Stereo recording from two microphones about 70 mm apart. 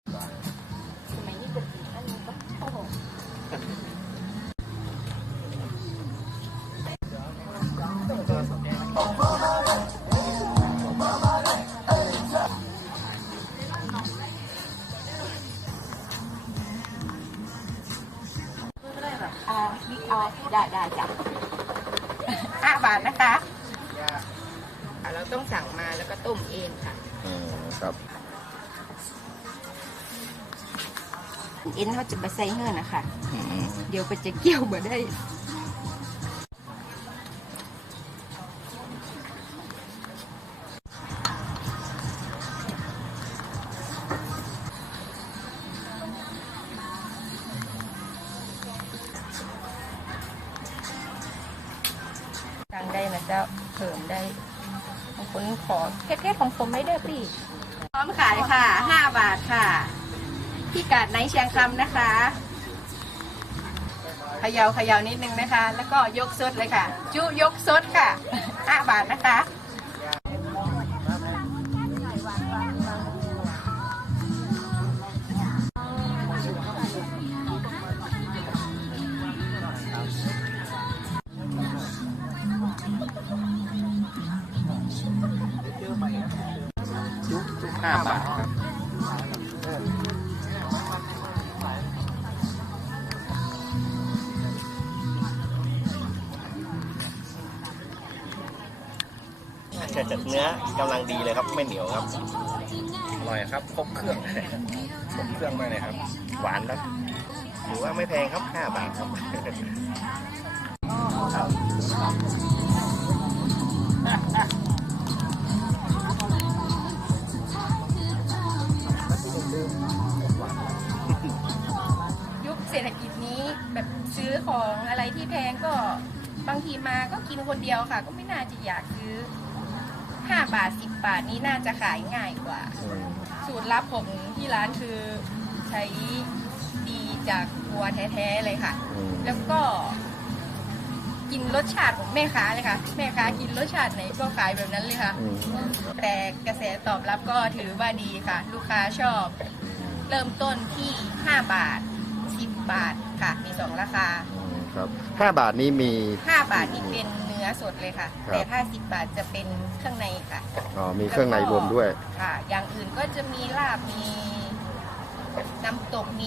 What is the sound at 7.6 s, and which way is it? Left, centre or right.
Music, left.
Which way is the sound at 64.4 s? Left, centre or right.
Centre.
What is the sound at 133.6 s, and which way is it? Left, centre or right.
Speech, centre.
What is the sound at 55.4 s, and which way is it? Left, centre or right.
A woman's voice, centre.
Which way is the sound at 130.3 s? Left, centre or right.
Centre.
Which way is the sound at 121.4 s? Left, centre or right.
Left.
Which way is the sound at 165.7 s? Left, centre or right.
Centre.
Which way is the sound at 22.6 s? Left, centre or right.
Centre.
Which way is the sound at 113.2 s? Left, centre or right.
Centre.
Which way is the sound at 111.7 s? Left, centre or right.
Centre.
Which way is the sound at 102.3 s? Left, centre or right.
Centre.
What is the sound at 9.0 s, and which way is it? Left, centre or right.
Music, right.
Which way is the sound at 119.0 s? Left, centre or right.
Centre.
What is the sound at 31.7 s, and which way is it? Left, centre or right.
Speech, centre.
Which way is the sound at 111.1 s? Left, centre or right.
Centre.